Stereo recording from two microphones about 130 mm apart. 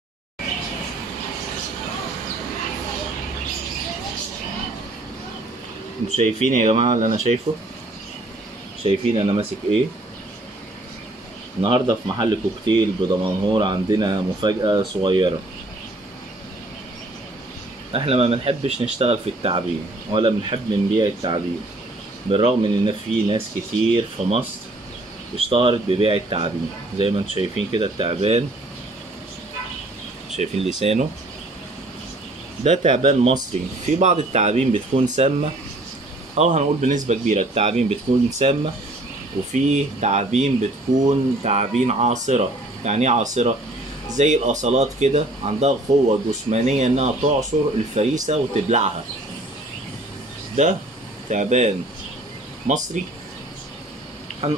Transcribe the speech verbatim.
انتوا شايفين يا جماعه اللي انا شايفه؟ شايفين انا ماسك ايه؟ النهارده في محل كوكتيل بدمنهور عندنا مفاجأة صغيرة. احنا ما بنحبش نشتغل في التعبين ولا بنحب نبيع التعبين، بالرغم من ان في ناس كتير في مصر اشتهرت ببيع التعابين. زي ما انتم شايفين كده التعبان، شايفين لسانه ده تعبان مصري. في بعض التعابين بتكون سامة، او هنقول بنسبة كبيرة التعابين بتكون سامة، وفي تعابين بتكون تعابين عاصرة. يعني ايه عاصرة؟ زي الاصالات كده، عندها قوة جسمانية انها تعصر الفريسة وتبلعها. ده تعبان مصري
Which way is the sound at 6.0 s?
60° right (ahead or behind).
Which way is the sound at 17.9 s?
45° right (ahead or behind).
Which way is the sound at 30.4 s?
65° right (ahead or behind).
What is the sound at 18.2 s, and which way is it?
Speech, 50° right (ahead or behind).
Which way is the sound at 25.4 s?
40° right (ahead or behind).